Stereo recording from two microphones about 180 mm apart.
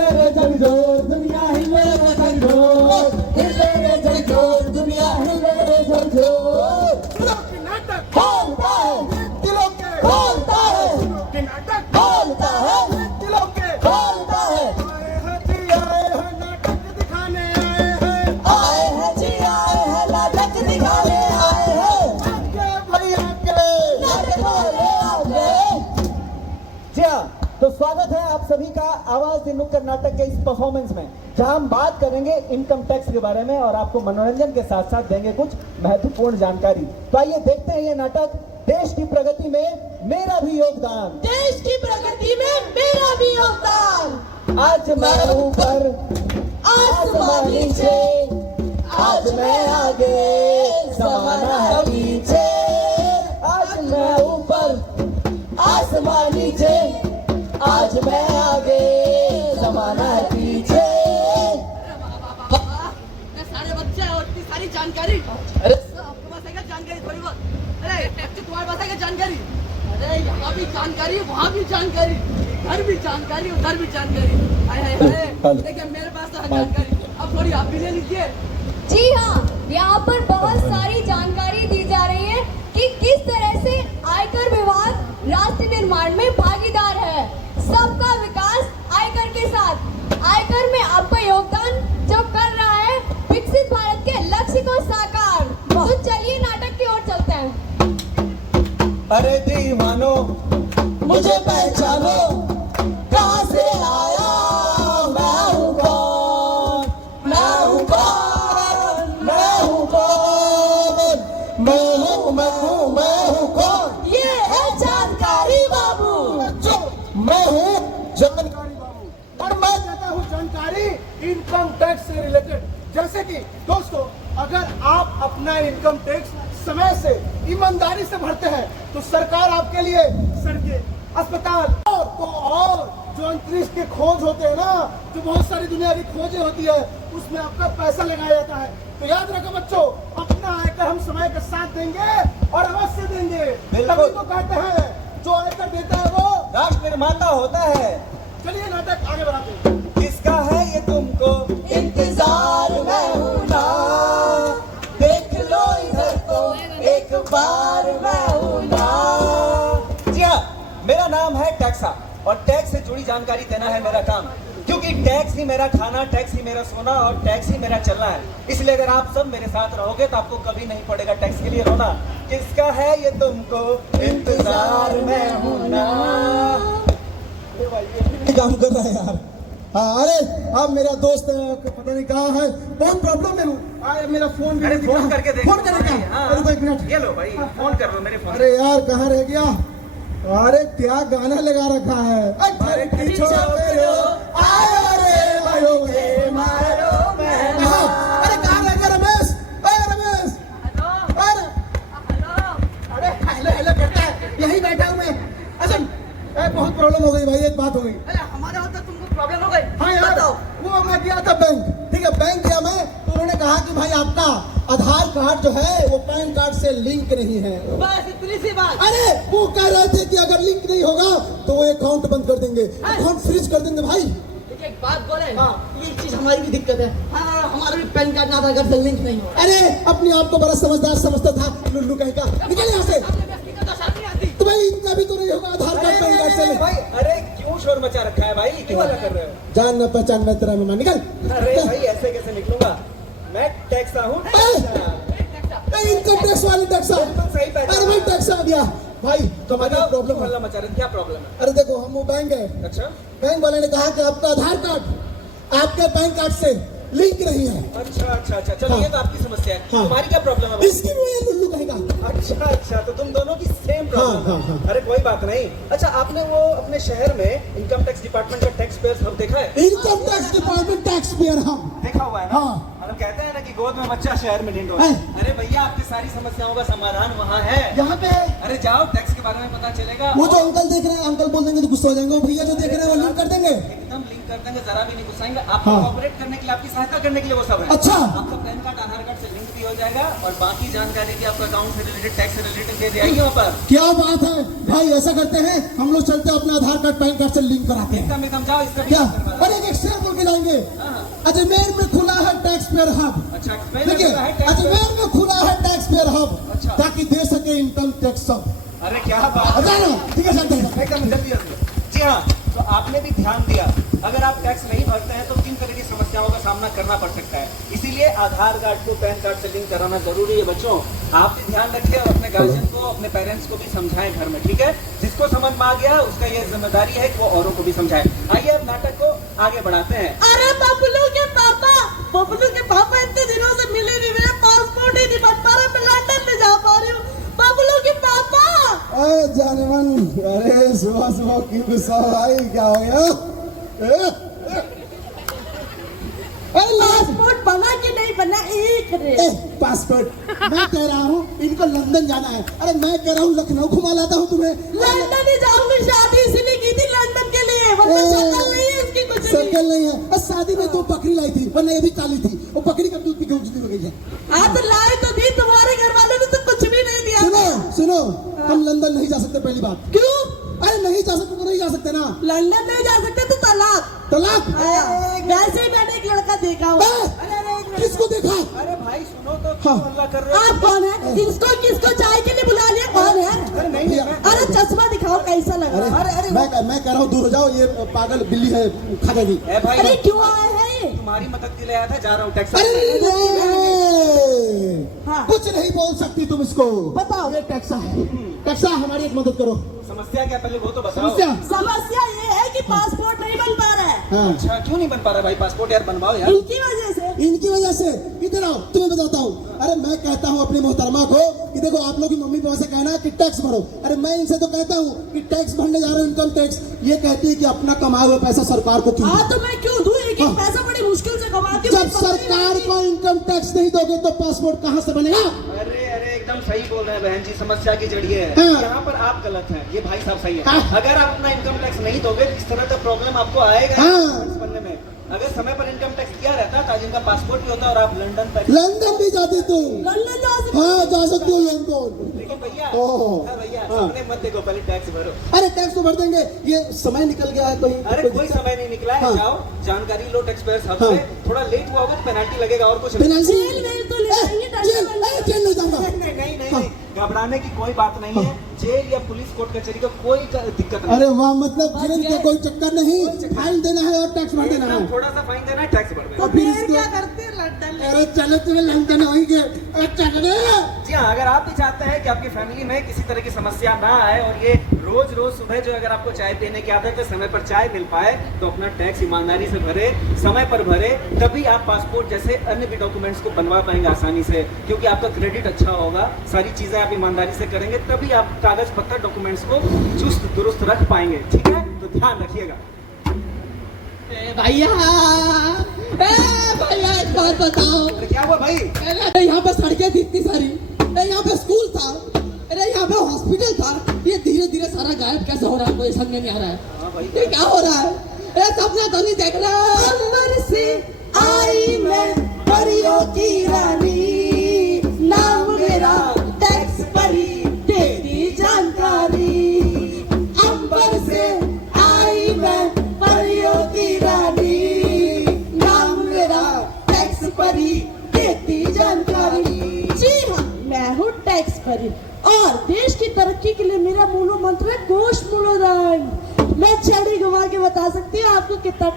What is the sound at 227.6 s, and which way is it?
Speech, 65° right (ahead or behind).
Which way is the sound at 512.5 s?
60° right (ahead or behind).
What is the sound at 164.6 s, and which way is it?
Speech, 65° right (ahead or behind).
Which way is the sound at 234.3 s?
65° right (ahead or behind).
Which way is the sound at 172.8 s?
65° right (ahead or behind).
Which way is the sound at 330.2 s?
60° right (ahead or behind).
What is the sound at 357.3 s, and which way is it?
A man's voice, 60° right (ahead or behind).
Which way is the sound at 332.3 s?
60° right (ahead or behind).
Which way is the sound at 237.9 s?
65° right (ahead or behind).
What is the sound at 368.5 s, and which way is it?
A man's voice, 60° right (ahead or behind).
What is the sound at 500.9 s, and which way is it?
Speech, 65° right (ahead or behind).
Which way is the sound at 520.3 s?
60° right (ahead or behind).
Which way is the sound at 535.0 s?
60° right (ahead or behind).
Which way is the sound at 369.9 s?
60° right (ahead or behind).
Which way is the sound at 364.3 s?
60° right (ahead or behind).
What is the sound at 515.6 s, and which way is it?
Music, 60° right (ahead or behind).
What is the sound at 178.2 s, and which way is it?
A man's voice, 65° right (ahead or behind).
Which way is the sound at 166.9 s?
60° right (ahead or behind).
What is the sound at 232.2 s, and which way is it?
A man's voice, 65° right (ahead or behind).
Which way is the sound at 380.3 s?
60° right (ahead or behind).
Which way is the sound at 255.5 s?
65° right (ahead or behind).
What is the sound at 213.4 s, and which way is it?
A man's voice, 70° right (ahead or behind).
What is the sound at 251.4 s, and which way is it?
A man's voice, 65° right (ahead or behind).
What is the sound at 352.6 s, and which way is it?
A man's voice, 60° right (ahead or behind).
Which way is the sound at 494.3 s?
65° right (ahead or behind).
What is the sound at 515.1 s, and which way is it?
Music, 60° right (ahead or behind).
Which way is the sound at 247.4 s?
65° right (ahead or behind).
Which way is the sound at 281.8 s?
65° right (ahead or behind).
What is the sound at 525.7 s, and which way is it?
Music, 65° right (ahead or behind).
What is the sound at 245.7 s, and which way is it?
Music, 65° right (ahead or behind).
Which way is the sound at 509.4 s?
60° right (ahead or behind).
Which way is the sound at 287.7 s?
65° right (ahead or behind).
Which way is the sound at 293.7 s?
60° right (ahead or behind).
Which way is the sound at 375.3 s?
65° right (ahead or behind).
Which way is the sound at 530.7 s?
65° right (ahead or behind).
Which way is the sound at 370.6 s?
60° right (ahead or behind).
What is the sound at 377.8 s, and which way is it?
Speech, 60° right (ahead or behind).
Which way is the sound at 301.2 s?
65° right (ahead or behind).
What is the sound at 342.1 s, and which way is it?
Speech, 55° right (ahead or behind).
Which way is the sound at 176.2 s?
60° right (ahead or behind).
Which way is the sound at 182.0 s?
60° right (ahead or behind).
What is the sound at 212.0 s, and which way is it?
Music, 65° right (ahead or behind).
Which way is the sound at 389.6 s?
60° right (ahead or behind).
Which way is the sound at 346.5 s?
65° right (ahead or behind).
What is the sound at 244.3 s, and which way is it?
A man's voice, 65° right (ahead or behind).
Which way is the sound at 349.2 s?
60° right (ahead or behind).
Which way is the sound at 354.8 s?
65° right (ahead or behind).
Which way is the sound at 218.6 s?
65° right (ahead or behind).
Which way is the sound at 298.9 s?
60° right (ahead or behind).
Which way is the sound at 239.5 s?
65° right (ahead or behind).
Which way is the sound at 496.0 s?
65° right (ahead or behind).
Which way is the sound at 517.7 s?
60° right (ahead or behind).